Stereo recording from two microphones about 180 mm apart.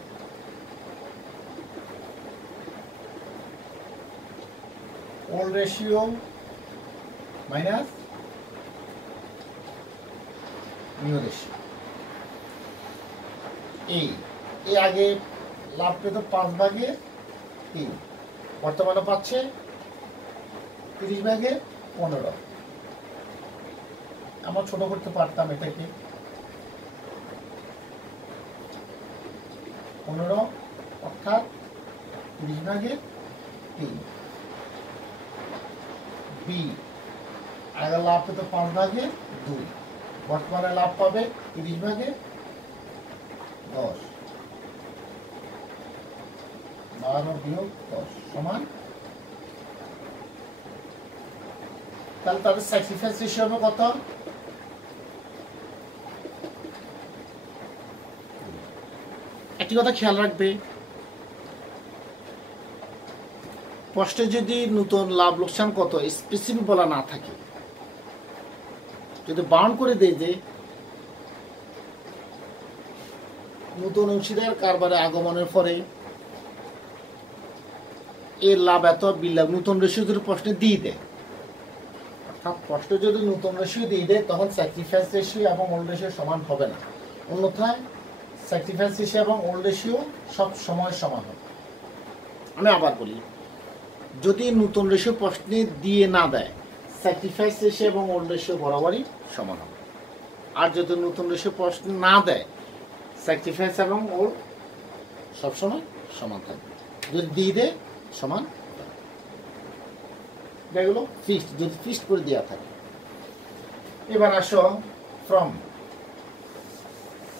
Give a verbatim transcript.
old ratio minus new ratio এই এই আগে লাভ পেত পাঁচ ভাগের তিন, বর্তমানে পাচ্ছে তিরিশ ভাগের পনেরো। আমরা ছোট করতে পারতাম এটাকে, পনেরো অর্থাৎ তিরিশ ভাগের তিন। বি আগে লাভ পেত পাঁচ ভাগের দুই, বর্তমানে লাভ পাবে তিরিশ ভাগের দশ, বারো বিয়োগ দশ সমান। তাহলে তাদের স্যাক্রিফাইস রেশিও হবে কত? একটি কথা খেয়াল রাখবে, প্রশ্নে যদি নতুন লাভ লোকসান কত স্পেসিফিক বলা না থাকে, যদি বাউন্ড করে দেয় যে নতুন অংশীদার কারবারে আগমনের পরে এর লাভ এত বিল নতুন রেশিও যদি প্রশ্নে দিয়ে দেয়, অর্থাৎ প্রশ্নে যদি নতুন রেশিও দিয়ে দেয় তখন স্যাক্রিফাইস রেশিও এবং ওল্ড রেশিও সমান হবে না, অন্যথায় স্যাক্রিফাইস রেশিও এবং ওল্ড রেশিও সব সময় সমান হবে। আমি আবার বলি, যদি নতুন রেশিও প্রশ্নে দিয়ে না দেয় স্যাক্রিফাইস রেশিও এবং ওল্ড রেশিও বরাবরই সমান হবে, আর যদি নতুন রেশিও প্রশ্ন না দেয় স্যাক্রিফাইস এবং ওল্ড সবসময় সমান থাকবে, যদি দিয়ে দেয় সমান। এগুলো ফিক্সড, যদি ফিক্সড করে দেওয়া থাকে। এবার আসো ফ্রম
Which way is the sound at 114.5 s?
Centre (ahead or behind).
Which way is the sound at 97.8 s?
Centre (ahead or behind).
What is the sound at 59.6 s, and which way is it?
Speech, 5° right (ahead or behind).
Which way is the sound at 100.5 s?
5° right (ahead or behind).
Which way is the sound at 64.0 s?
5° right (ahead or behind).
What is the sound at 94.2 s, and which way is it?
Speech, 5° left (ahead or behind).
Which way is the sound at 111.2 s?
25° left (ahead or behind).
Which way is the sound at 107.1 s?
25° left (ahead or behind).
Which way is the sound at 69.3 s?
5° left (ahead or behind).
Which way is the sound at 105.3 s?
25° left (ahead or behind).